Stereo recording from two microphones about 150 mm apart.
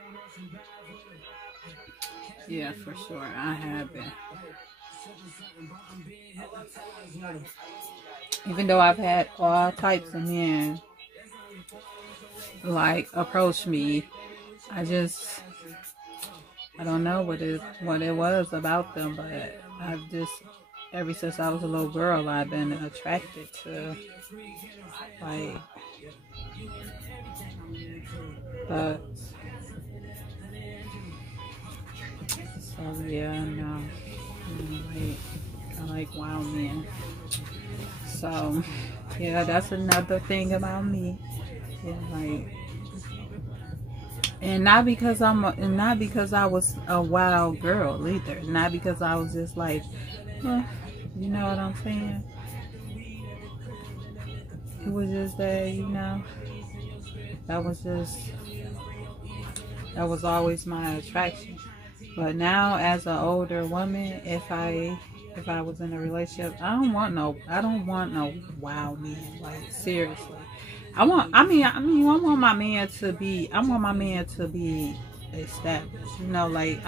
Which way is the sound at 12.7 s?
10° left (ahead or behind).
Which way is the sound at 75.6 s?
20° left (ahead or behind).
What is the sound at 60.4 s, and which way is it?
Speech, 15° left (ahead or behind).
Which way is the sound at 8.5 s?
20° left (ahead or behind).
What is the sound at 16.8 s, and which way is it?
Speech, 15° left (ahead or behind).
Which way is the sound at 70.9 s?
15° left (ahead or behind).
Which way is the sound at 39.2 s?
15° left (ahead or behind).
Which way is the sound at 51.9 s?
10° left (ahead or behind).